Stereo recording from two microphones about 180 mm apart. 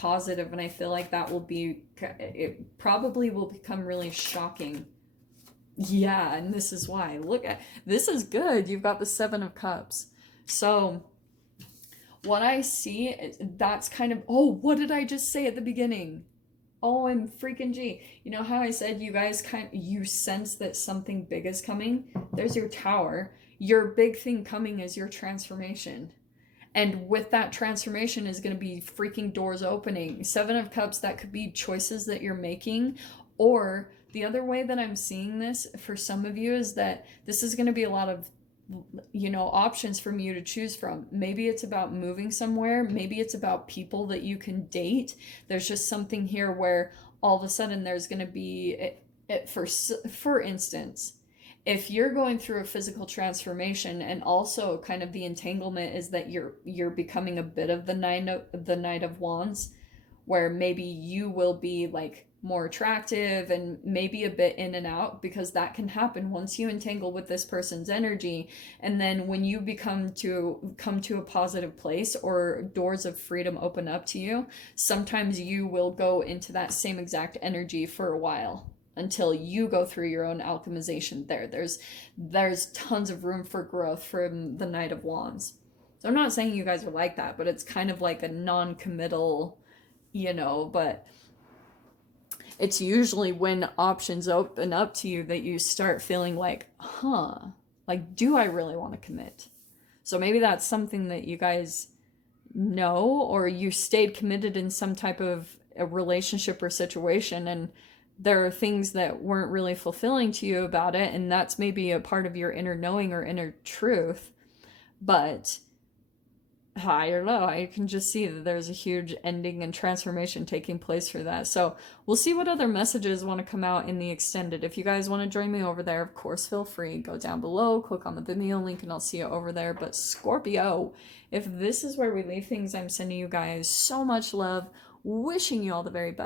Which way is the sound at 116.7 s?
30° left (ahead or behind).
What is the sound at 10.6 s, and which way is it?
A woman's voice, 45° left (ahead or behind).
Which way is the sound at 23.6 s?
50° left (ahead or behind).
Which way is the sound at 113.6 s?
35° left (ahead or behind).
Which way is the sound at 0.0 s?
55° left (ahead or behind).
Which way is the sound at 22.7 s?
50° left (ahead or behind).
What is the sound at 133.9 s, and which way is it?
Speech, 20° left (ahead or behind).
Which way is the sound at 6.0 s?
55° left (ahead or behind).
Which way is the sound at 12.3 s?
45° left (ahead or behind).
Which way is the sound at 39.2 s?
50° left (ahead or behind).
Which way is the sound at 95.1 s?
45° left (ahead or behind).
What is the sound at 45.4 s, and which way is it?
Speech, 50° left (ahead or behind).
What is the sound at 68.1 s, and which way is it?
Speech, 50° left (ahead or behind).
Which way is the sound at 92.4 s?
20° left (ahead or behind).